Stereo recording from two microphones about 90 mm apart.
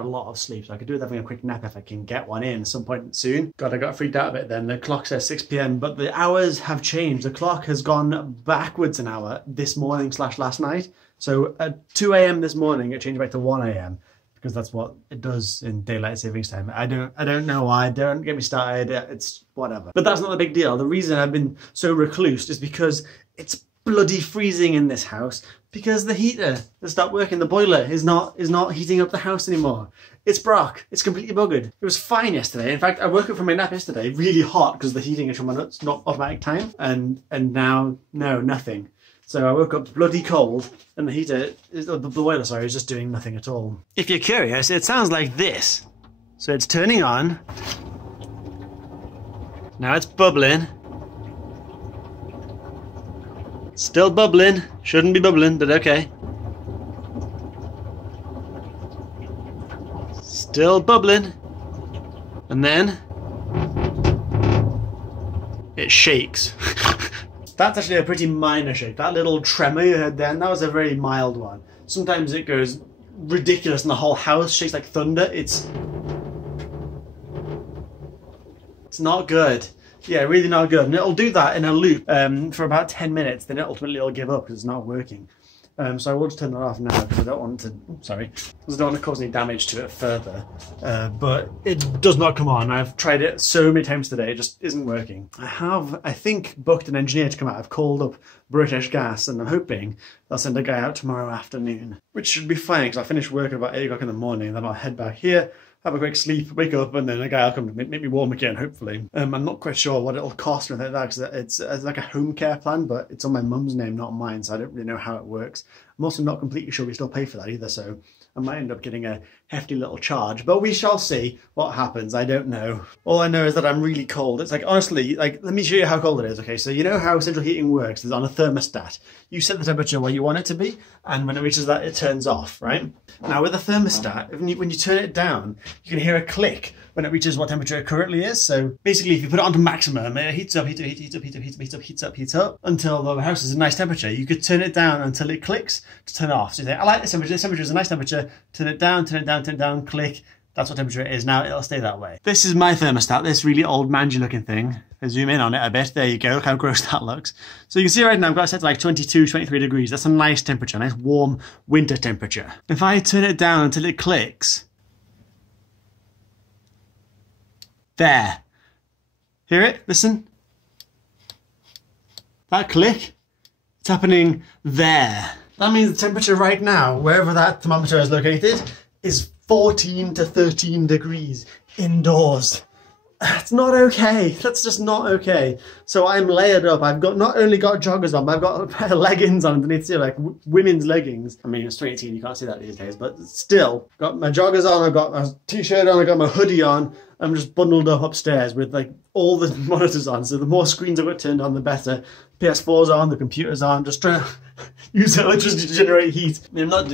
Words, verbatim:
a lot of sleep, so I could do with having a quick nap if I can get one in at some point soon. God, I got freaked out a bit then. The clock says six p m, but the hours have changed. The clock has gone backwards an hour this morning slash last night. So at two a m this morning, it changed back to one a m because that's what it does in daylight savings time. I don't, I don't know why. Don't get me started. It's whatever. But that's not the big deal. The reason I've been so recluse is because it's bloody freezing in this house, because the heater that stopped working, the boiler is not is not heating up the house anymore. It's broke. It's completely buggered. It was fine yesterday. In fact, I woke up from my nap yesterday really hot because the heating is from my nuts, not automatic time, and and now no nothing. So I woke up bloody cold, and the heater, is, the boiler, sorry, is just doing nothing at all. If you're curious, it sounds like this. So it's turning on. Now it's bubbling. Still bubbling. Shouldn't be bubbling, but okay. Still bubbling. And then it shakes. That's actually a pretty minor shake. That little tremor you heard then, that was a very mild one. Sometimes it goes ridiculous and the whole house shakes like thunder. It's It's not good. Yeah, really not good. And it'll do that in a loop um, for about ten minutes, then it ultimately will give up because it's not working. Um, so I will just turn that off now because I don't want to, sorry, because I don't want to cause any damage to it further. Uh, but it does not come on. I've tried it so many times today, it just isn't working. I have, I think, booked an engineer to come out. I've called up British Gas and I'm hoping they'll send a guy out tomorrow afternoon, which should be fine because I finish work at about eight o'clock in the morning, then I'll head back here, have a quick sleep, wake up, and then a guy will come to make me warm again, hopefully. Um, I'm not quite sure what it'll cost or anything like that, because it's, it's like a home care plan, but it's on my mum's name, not mine, so I don't really know how it works. I'm also not completely sure we still pay for that either, so I might end up getting a hefty little charge, but we shall see what happens. I don't know. All I know is that I'm really cold. It's like, honestly, like, let me show you how cold it is, okay? So you know how central heating works? It's on a thermostat. You set the temperature where you want it to be, and when it reaches that, it turns off, right? Now with a thermostat, when you, when you turn it down, you can hear a click when it reaches what temperature it currently is. So basically, if you put it onto maximum, it heats up, heats up, heats up, heats up, heats up, heats up, heats up, heats up, until the house is a nice temperature. You could turn it down until it clicks to turn off. So you say, I like this temperature, this temperature is a nice temperature, turn it down, turn it down, turn it down, click. That's what temperature it is now, it'll stay that way. This is my thermostat, this really old mangy looking thing. I zoom in on it a bit, there you go, look how gross that looks. So you can see right now I've got it set to like twenty-two, twenty-three degrees. That's a nice temperature, nice warm winter temperature. If I turn it down until it clicks, there. Hear it? Listen. That click, it's happening there. That means the temperature right now, wherever that thermometer is located, is fourteen to thirteen degrees indoors. That's not okay. That's just not okay. So I'm layered up. I've got not only got joggers on, but I've got a pair of leggings on underneath too, like w women's leggings. I mean, it's twenty eighteen, you can't see that these days, but still, got my joggers on, I've got my t-shirt on, I've got my hoodie on. I'm just bundled up upstairs with like all the monitors on. So the more screens I've got turned on, the better. P S four's on, the computer's on, just trying to use electricity to generate heat. I mean, I'm not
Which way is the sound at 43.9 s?
15° left (ahead or behind).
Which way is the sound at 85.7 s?
35° left (ahead or behind).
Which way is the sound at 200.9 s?
40° left (ahead or behind).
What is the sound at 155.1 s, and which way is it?
Speech, 30° left (ahead or behind).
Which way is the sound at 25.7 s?
5° right (ahead or behind).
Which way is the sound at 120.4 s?
35° left (ahead or behind).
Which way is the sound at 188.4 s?
35° left (ahead or behind).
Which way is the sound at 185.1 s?
50° left (ahead or behind).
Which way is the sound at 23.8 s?
15° right (ahead or behind).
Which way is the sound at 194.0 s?
75° left (ahead or behind).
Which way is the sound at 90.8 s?
30° left (ahead or behind).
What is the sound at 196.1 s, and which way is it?
Speech, 50° left (ahead or behind).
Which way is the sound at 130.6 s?
30° left (ahead or behind).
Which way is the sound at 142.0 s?
35° left (ahead or behind).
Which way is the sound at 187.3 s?
40° left (ahead or behind).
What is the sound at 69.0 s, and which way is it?
A man's voice, 20° left (ahead or behind).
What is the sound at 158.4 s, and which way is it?
Speech, 25° left (ahead or behind).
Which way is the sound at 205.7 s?
30° left (ahead or behind).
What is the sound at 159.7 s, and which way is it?
Speech, 5° left (ahead or behind).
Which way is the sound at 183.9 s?
40° left (ahead or behind).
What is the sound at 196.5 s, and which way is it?
Speech, 35° left (ahead or behind).